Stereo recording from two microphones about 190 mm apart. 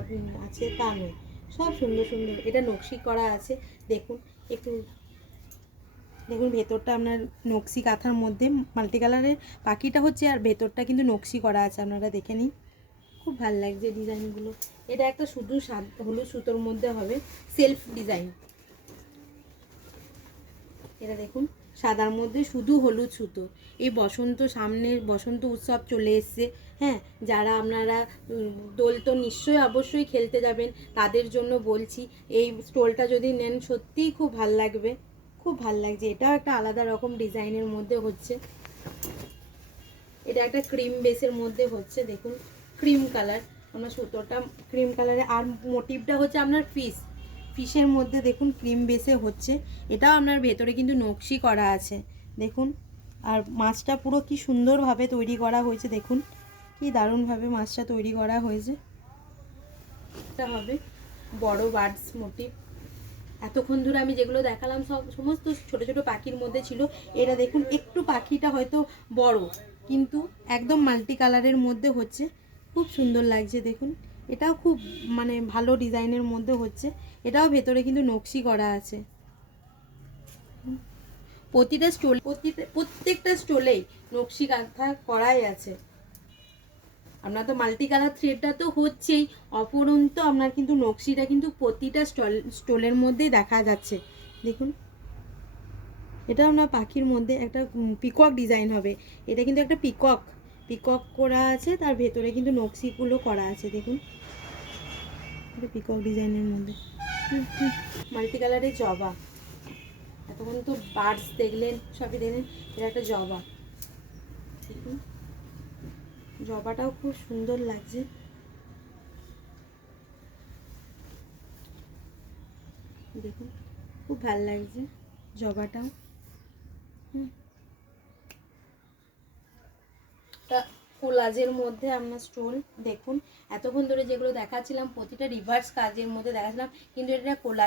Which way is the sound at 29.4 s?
25° left (ahead or behind).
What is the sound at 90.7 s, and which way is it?
A woman's voice, 70° left (ahead or behind).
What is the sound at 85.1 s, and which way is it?
A woman's voice, 65° left (ahead or behind).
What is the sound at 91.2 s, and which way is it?
Speech, 30° left (ahead or behind).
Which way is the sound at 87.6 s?
65° left (ahead or behind).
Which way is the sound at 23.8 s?
65° left (ahead or behind).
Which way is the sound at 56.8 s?
50° left (ahead or behind).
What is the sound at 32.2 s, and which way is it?
A woman's voice, 30° left (ahead or behind).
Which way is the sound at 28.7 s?
65° left (ahead or behind).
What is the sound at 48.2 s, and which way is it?
A woman's voice, 55° left (ahead or behind).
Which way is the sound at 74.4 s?
45° left (ahead or behind).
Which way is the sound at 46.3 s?
35° left (ahead or behind).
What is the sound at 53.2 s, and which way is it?
Speech, 40° left (ahead or behind).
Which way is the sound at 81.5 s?
65° left (ahead or behind).